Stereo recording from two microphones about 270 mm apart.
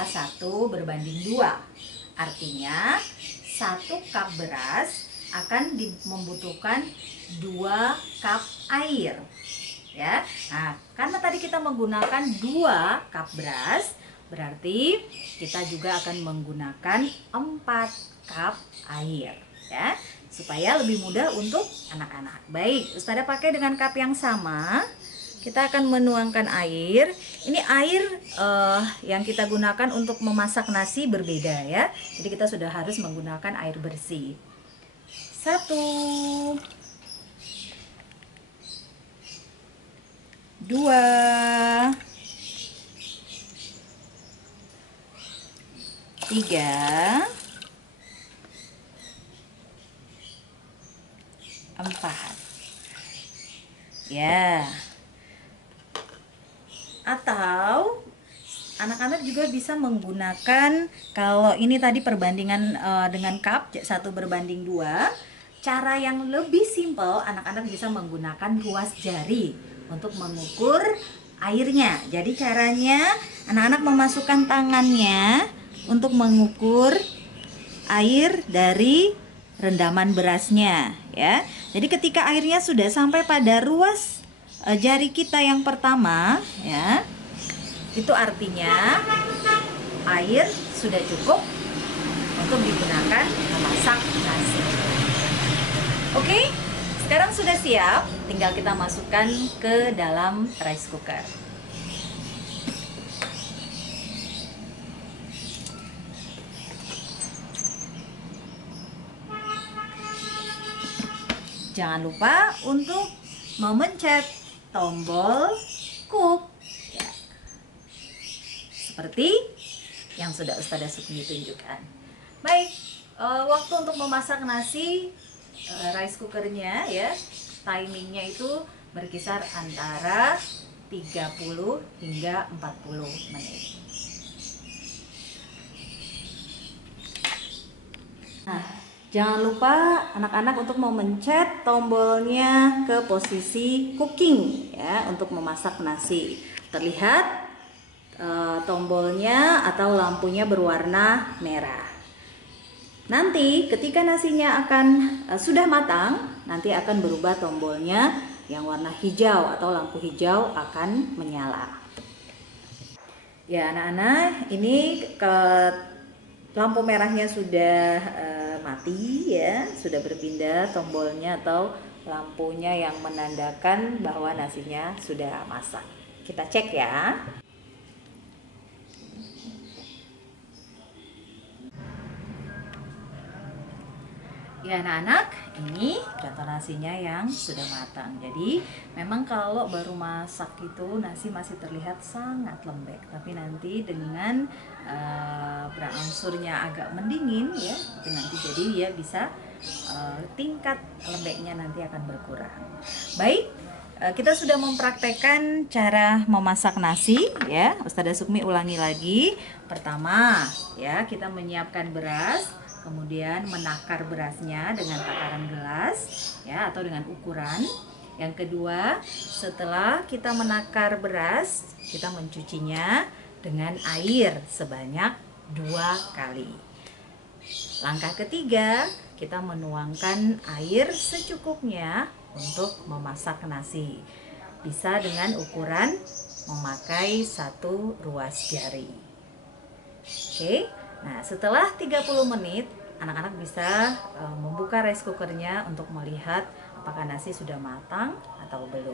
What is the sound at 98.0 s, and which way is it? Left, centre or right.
A woman's voice, centre.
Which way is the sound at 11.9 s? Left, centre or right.
Centre.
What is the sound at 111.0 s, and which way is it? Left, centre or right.
Music, centre.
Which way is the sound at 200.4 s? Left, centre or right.
Centre.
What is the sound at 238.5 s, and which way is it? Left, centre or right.
A man's voice, centre.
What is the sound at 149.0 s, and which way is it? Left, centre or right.
A woman's voice, centre.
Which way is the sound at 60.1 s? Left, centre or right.
Centre.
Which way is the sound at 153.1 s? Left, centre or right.
Centre.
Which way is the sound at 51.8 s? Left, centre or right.
Centre.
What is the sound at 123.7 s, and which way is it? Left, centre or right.
A woman's voice, right.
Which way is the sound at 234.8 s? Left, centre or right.
Centre.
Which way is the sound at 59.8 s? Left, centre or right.
Right.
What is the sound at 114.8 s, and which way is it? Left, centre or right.
A woman's voice, right.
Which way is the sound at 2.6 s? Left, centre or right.
Centre.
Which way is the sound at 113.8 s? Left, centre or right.
Centre.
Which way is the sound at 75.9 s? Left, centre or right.
Centre.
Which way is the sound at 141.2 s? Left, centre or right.
Centre.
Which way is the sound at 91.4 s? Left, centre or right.
Centre.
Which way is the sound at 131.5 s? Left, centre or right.
Centre.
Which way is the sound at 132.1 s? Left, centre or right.
Centre.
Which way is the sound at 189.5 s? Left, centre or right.
Right.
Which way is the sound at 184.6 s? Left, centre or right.
Centre.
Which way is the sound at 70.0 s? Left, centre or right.
Centre.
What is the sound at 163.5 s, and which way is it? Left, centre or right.
A woman's voice, centre.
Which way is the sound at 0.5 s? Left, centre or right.
Centre.